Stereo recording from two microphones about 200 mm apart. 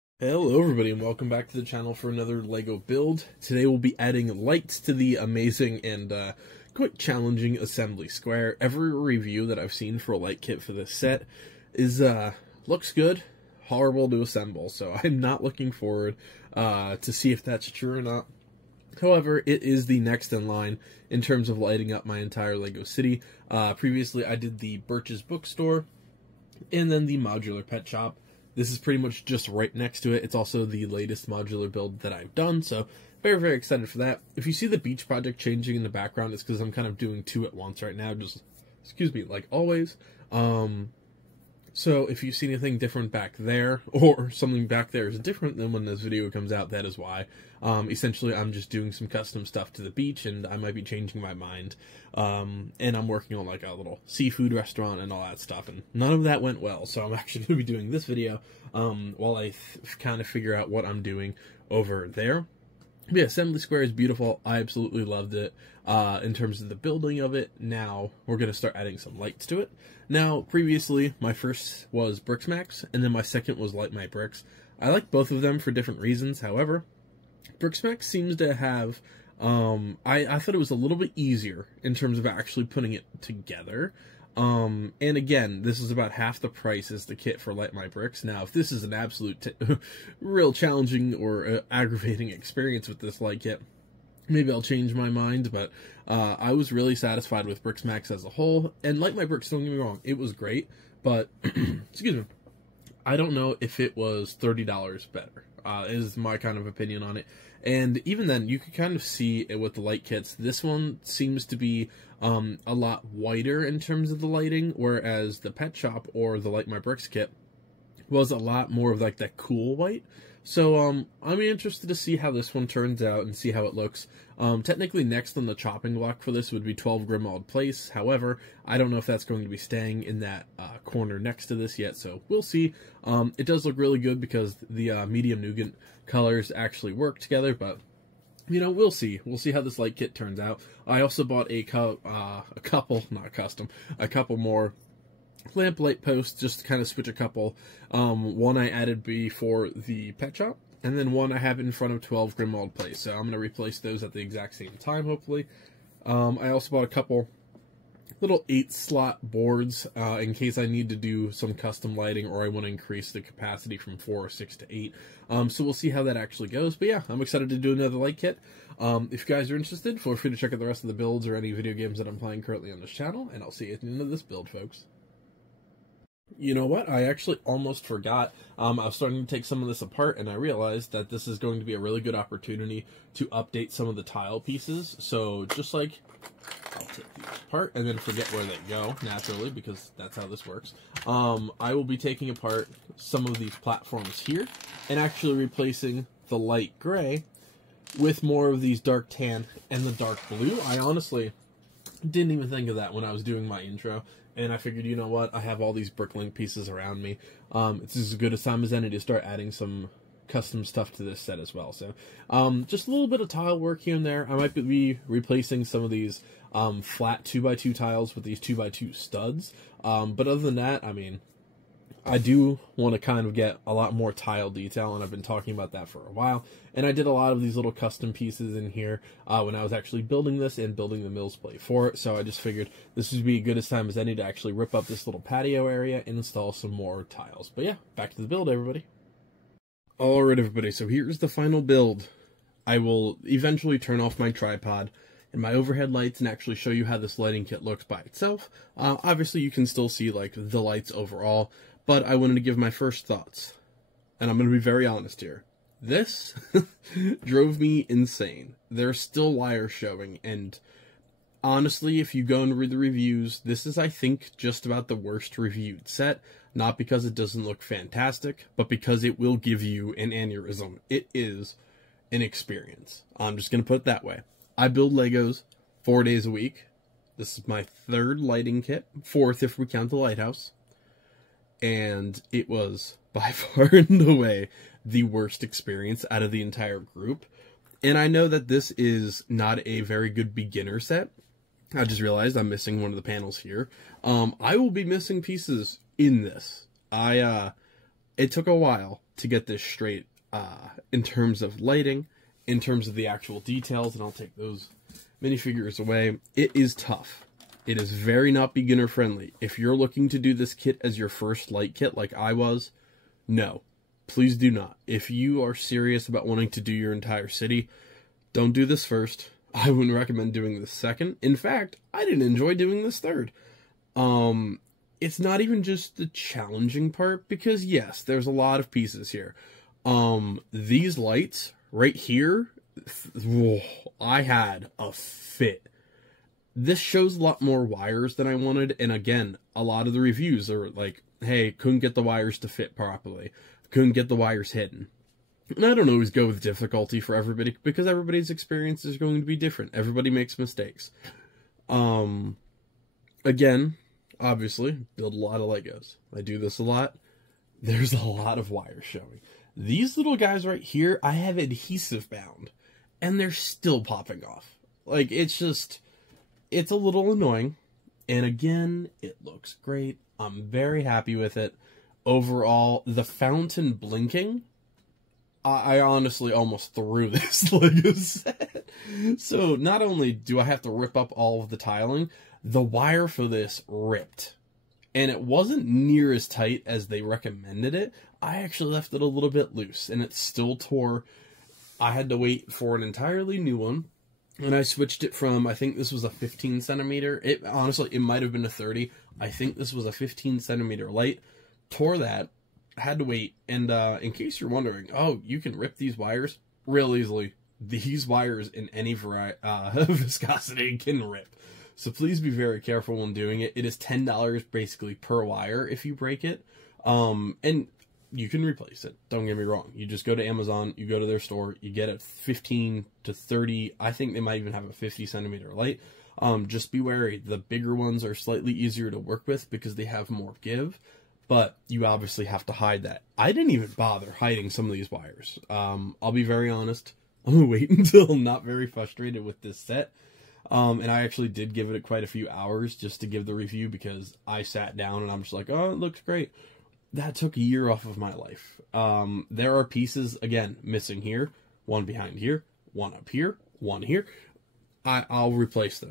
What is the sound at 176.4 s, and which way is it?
Speech, 40° left (ahead or behind).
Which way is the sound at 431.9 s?
45° left (ahead or behind).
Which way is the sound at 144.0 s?
50° left (ahead or behind).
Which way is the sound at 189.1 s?
35° left (ahead or behind).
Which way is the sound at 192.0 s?
30° left (ahead or behind).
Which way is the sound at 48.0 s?
45° left (ahead or behind).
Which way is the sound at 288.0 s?
50° left (ahead or behind).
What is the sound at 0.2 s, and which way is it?
Speech, 40° left (ahead or behind).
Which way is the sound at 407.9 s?
50° left (ahead or behind).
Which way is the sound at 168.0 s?
50° left (ahead or behind).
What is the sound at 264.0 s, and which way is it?
Speech, 50° left (ahead or behind).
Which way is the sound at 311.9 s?
50° left (ahead or behind).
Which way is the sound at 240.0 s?
40° left (ahead or behind).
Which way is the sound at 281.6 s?
45° left (ahead or behind).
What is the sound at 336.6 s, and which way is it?
Speech, 50° left (ahead or behind).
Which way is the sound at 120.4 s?
50° left (ahead or behind).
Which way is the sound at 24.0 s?
50° left (ahead or behind).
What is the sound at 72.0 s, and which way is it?
A man's voice, 50° left (ahead or behind).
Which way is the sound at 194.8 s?
35° left (ahead or behind).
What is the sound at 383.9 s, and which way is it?
Speech, 50° left (ahead or behind).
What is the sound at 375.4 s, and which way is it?
Speech, 45° left (ahead or behind).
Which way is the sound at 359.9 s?
40° left (ahead or behind).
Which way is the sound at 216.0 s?
45° left (ahead or behind).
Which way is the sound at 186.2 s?
Centre (ahead or behind).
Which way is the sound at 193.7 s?
30° left (ahead or behind).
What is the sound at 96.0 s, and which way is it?
Speech, 50° left (ahead or behind).